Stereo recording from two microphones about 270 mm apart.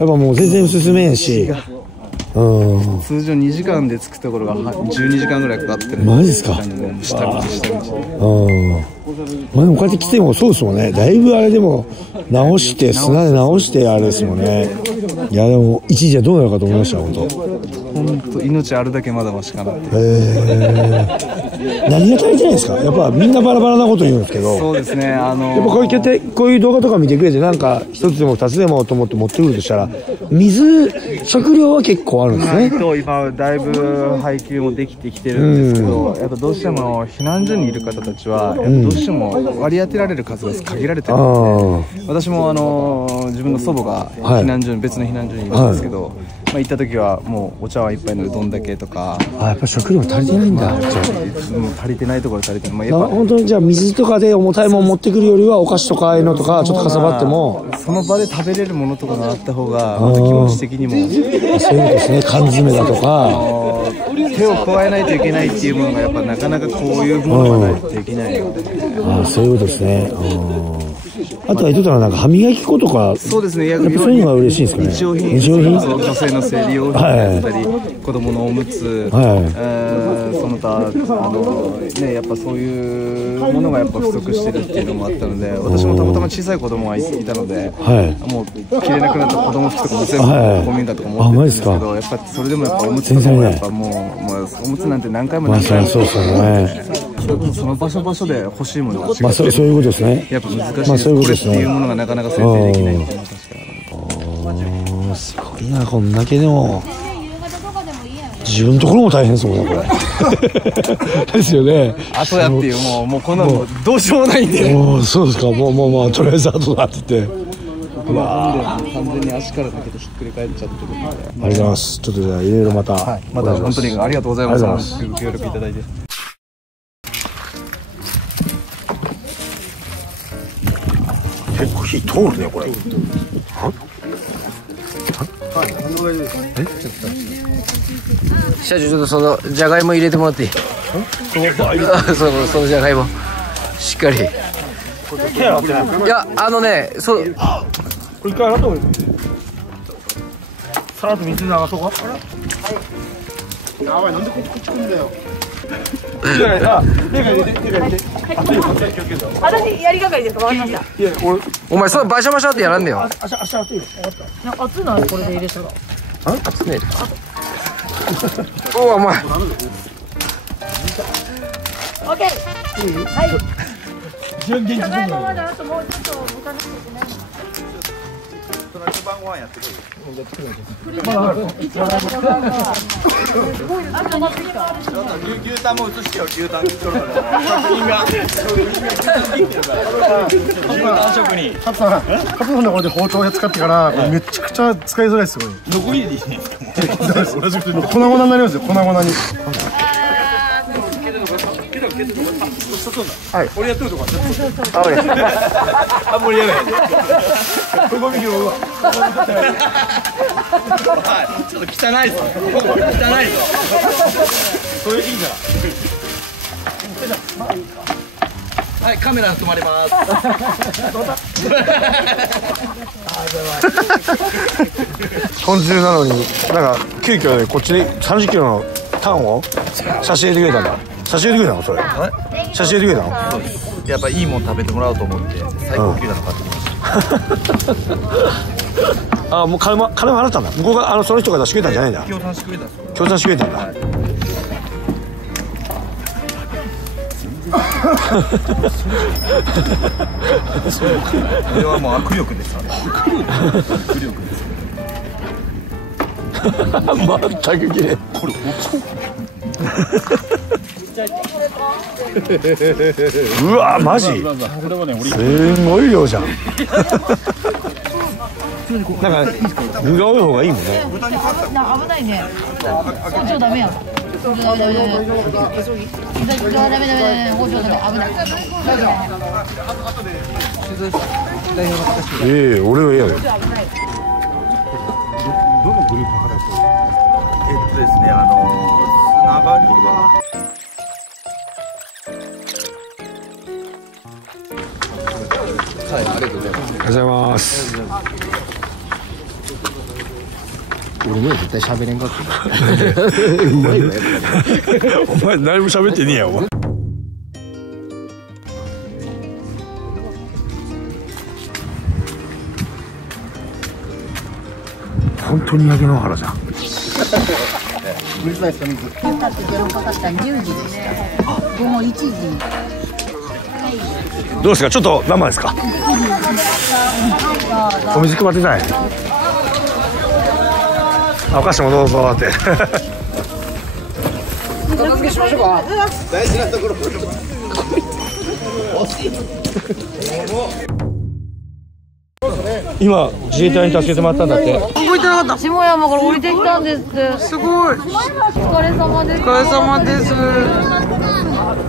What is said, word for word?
やっぱもう全然進めんし、うん、通常にじかんで着くところがじゅうにじかんぐらいかかってる。マジですか。下道下道うん、まあでもこうやって来てもそうですもんね。だいぶあれでも直して砂で直してあれですもんね。いやでも一時はどうなるかと思いました。本当本当命あるだけまだましかなって。へえ。何が足りてないですか。やっぱみんなバラバラなこと言うんですけど。そうですね。あのー、やっぱこういうこういう動画とか見てくれてなんか一つでも二つでもと思って持ってくるとしたら水食料は結構あるんですね。と今だいぶ配給もできてきてるんですけど、やっぱどうしても避難所にいる方たちはやっぱどうしても割り当てられる数が限られてるので、私もあのー、自分の祖母が避難所に、はい、別の避難所にいるんですけど。はい、まあ行った時はもうお茶碗一杯のうどんだけとか。あ、やっぱ食料足りてないんだ。足りてないところ足りてない。まあ、やっぱ本当にじゃあ水とかで重たいもの持ってくるよりはお菓子とかああいうのとかちょっとかさばってもその場で食べれるものとかがあった方がまた気持ち的にもそういうことですね。缶詰だとか手を加えないといけないっていうものがやっぱなかなかこういうものがないとできないので、ああそういうことですね。あとは言ってたらなんか歯磨き粉とか、そうですね。やっぱそういうのが嬉しいんですかね。日用品、日用品、女性の生理用品だったり、はい、子供のおむつ、はい、えー、その他あのねやっぱそういうものがやっぱ不足してるっていうのもあったので、私もたまたま小さい子供がいたので、はい、もう着れなくなった子供服とかも全部ゴミだとか思ってるんですけど、はい、やっぱそれでもやっぱおむつとかもやっぱもう、もうおむつなんて何回も何回も、まあ、そうですよね。その場所場所で欲しいものが違って、まあ、そういうことですね。やっぱ難しいです。まあ、そういうことですね。これっていうものがなかなか設定できないっていうのは確かにある。すごいな、こんだけでも自分のところも大変そうなこれですよね。あとやっていうもうもうこんなのどうしようもないんで。もうそうですか。もうもうまあとりあえずあとだって言って。うわー、完全に足から抜けてひっくり返っちゃってるので。ありがとうございます。ちょっとじゃあいろいろまた、はい、また本当にありがとうございます。ご協力いただいて。結構火通るねこれ。は？はい、何の大丈夫ですか。え？社長ちょっとそのじゃがいも入れてもらっていい？そのそのじゃがいもしっかり。いやあのねそう。これ一回洗った方がいい。さらっと水で流そうか。はい。やばい、なんでこっち来るんだよ。私やりがかりですか。わかりました。お前そうバシャバシャってやらんねよ。足足熱いよ。熱いのはこれで入れたら。あ？熱ね。おおお前。オッケー。はい。準備。じゃがいもまだあともうちょっと持たなきゃいけないの。その番号はやってくる。 牛タンも映してよ、牛タン職人が牛タン職人。カツさん、カツさんのところで包丁使ってからめちゃくちゃ使いづらいですよ。どこ入れでいいんですか。同じく粉々になりますよ、粉々に。はい。俺やってるとこ。あ、俺。あんまりやらない。これゴミ拾うわ。ちょっと汚いぞ。汚いぞ。それいいじゃん。はい、カメラ止まります。今週なのに、なんか急遽でこっちにさんじゅっキロのタンを差し入れてくれたんだ。差し入れてくれたのそれ。差し入れてくれたの。そうです。やっぱいいもん食べてもらおうと思って最高級なの買ってきました。あ、もう金も金も払ったんだ。向こうがあのその人が出してくれたんじゃないんだ。協賛してくれたんですよ。協賛してくれたんだ。これはもう握力ですから。握力です。全く綺麗。これうわマジすごい量じゃん。なんか具が多い方がいいもんね。危ないね。包丁ダメやん。包丁ダメダメダメ。包丁ダメダメ包丁ダメ危ない。ええ俺は嫌だよ。どのグループの話を？えっとですねあの砂場には。はい、ありがとうございます。ありがとうございます。俺には絶対喋れんかった。うまいわやっぱ。お前何も喋ってねえやお前。本当に焼け野原じゃん。水ないですか水。二つゼロかかったじゅうじでした。午後いちじ。どうですか、ちょっと生ですか。お水配ってない。あ、お菓子もどうぞって。片付けしましょうか。大事なところ。今自衛隊に助けてもらったんだって。動いてなかった。下山から降りてきたんですって。すごい。お疲れ様です。お疲れ様です。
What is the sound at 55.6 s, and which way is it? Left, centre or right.
A man's voice, centre.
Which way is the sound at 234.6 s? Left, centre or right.
Centre.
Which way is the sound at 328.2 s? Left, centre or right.
Centre.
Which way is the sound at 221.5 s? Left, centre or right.
Right.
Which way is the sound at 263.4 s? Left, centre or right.
Centre.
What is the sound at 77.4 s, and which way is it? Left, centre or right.
Speech, centre.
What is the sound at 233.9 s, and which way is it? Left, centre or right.
Speech, centre.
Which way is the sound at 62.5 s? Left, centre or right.
Centre.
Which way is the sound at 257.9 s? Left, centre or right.
Centre.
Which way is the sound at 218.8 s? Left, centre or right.
Right.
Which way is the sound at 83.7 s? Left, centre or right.
Centre.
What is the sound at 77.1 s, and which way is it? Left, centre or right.
Speech, right.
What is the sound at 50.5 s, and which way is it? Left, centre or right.
A man's voice, centre.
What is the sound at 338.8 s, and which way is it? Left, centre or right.
Speech, centre.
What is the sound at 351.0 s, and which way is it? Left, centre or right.
Vehicle, right.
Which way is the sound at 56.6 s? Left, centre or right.
Centre.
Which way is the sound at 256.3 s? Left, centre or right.
Centre.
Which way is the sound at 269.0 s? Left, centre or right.
Right.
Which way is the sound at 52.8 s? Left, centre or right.
Centre.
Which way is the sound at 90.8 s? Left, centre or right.
Centre.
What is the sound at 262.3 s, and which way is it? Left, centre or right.
Speech, right.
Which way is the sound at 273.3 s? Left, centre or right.
Right.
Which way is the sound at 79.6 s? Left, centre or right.
Centre.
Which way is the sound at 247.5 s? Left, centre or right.
Centre.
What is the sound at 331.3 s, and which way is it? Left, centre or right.
Speech, centre.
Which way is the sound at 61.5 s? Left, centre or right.
Right.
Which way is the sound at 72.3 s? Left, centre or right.
Centre.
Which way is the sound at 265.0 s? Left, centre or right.
Centre.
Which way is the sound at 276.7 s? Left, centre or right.
Right.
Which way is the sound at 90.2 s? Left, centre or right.
Right.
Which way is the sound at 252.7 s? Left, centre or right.
Centre.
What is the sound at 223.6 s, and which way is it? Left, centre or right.
Speech, centre.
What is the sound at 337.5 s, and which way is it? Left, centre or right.
Music, centre.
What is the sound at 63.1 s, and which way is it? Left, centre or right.
Speech, centre.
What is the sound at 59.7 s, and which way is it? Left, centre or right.
A man's voice, centre.